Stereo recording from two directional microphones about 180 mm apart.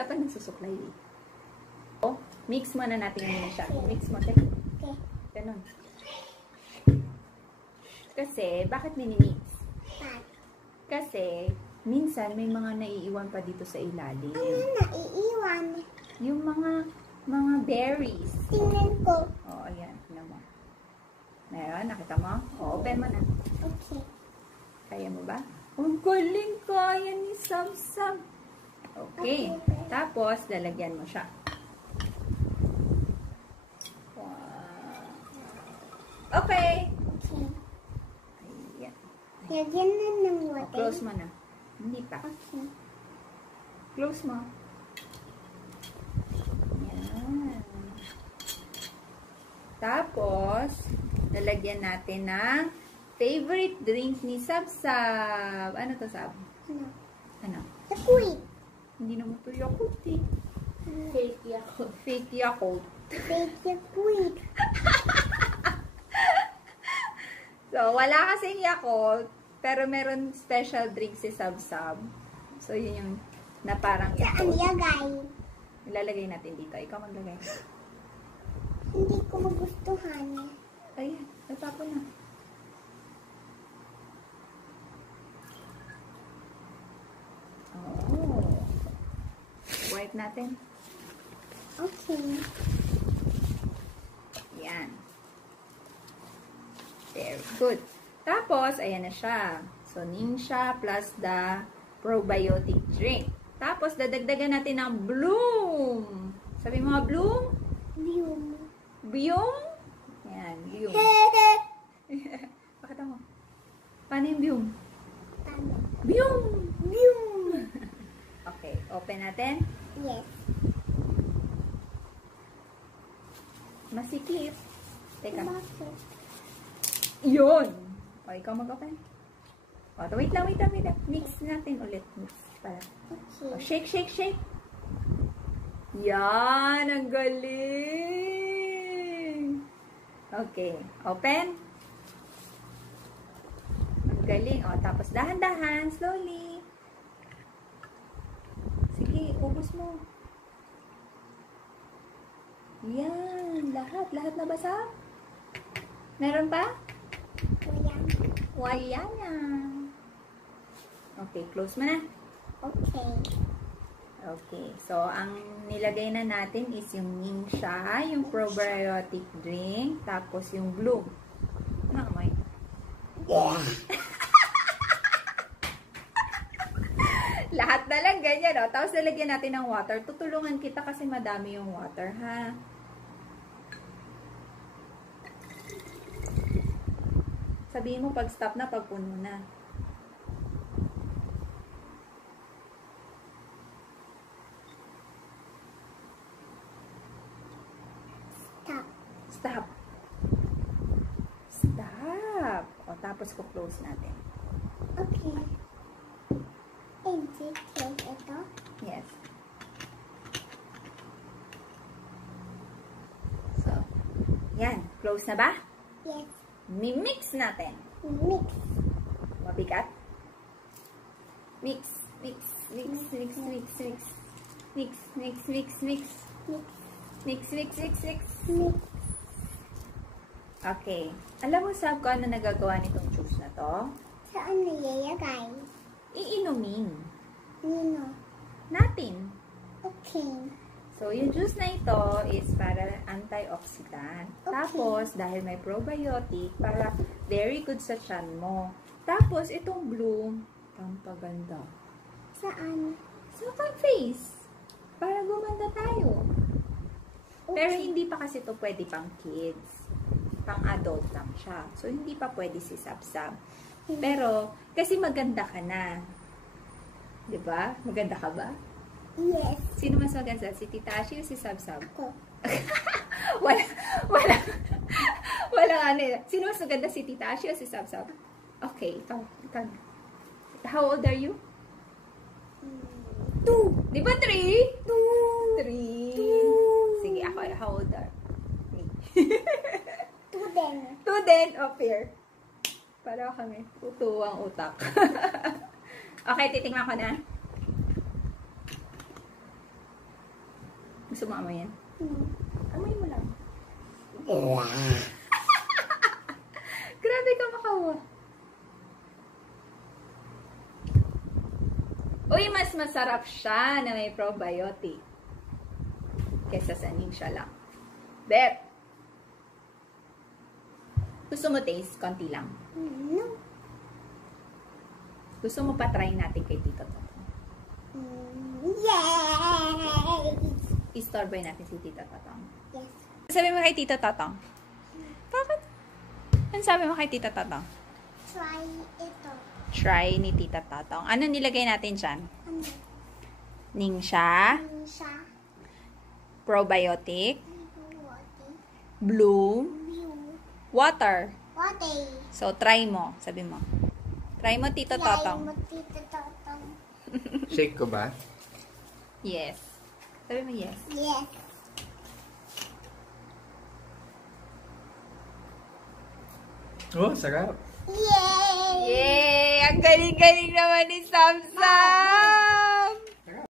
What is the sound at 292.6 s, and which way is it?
Finger snapping, 5° left (ahead or behind).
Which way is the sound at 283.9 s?
5° left (ahead or behind).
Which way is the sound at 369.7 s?
15° right (ahead or behind).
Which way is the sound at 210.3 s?
5° left (ahead or behind).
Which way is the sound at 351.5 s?
25° right (ahead or behind).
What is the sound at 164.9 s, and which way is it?
A woman's voice, 10° left (ahead or behind).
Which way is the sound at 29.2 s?
10° left (ahead or behind).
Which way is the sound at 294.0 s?
5° left (ahead or behind).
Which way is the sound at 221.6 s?
10° left (ahead or behind).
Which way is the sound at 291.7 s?
15° left (ahead or behind).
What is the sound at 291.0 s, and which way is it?
Speech, 5° left (ahead or behind).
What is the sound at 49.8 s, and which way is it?
A woman's voice, 10° left (ahead or behind).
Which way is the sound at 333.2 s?
Centre (ahead or behind).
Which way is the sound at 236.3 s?
10° left (ahead or behind).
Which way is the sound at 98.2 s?
5° left (ahead or behind).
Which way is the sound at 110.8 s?
15° right (ahead or behind).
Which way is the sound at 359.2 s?
Centre (ahead or behind).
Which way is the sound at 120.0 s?
10° right (ahead or behind).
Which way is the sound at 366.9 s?
10° right (ahead or behind).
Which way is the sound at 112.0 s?
5° left (ahead or behind).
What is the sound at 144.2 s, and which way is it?
A woman's voice, 10° left (ahead or behind).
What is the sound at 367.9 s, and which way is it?
Child singing, 20° right (ahead or behind).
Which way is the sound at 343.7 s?
Centre (ahead or behind).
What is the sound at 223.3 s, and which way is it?
A woman's voice, 10° left (ahead or behind).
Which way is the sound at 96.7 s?
Centre (ahead or behind).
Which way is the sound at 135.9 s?
10° left (ahead or behind).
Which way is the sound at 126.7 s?
10° left (ahead or behind).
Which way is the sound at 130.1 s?
10° left (ahead or behind).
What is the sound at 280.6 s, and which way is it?
A woman's voice, 10° left (ahead or behind).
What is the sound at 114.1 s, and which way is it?
A woman's voice, 5° left (ahead or behind).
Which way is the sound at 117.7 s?
5° left (ahead or behind).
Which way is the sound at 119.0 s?
10° left (ahead or behind).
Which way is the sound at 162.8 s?
10° right (ahead or behind).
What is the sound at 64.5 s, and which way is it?
Chicken, 5° left (ahead or behind).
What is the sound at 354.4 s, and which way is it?
A woman's voice, centre (ahead or behind).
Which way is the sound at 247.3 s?
5° left (ahead or behind).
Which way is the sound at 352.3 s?
Centre (ahead or behind).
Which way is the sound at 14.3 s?
10° right (ahead or behind).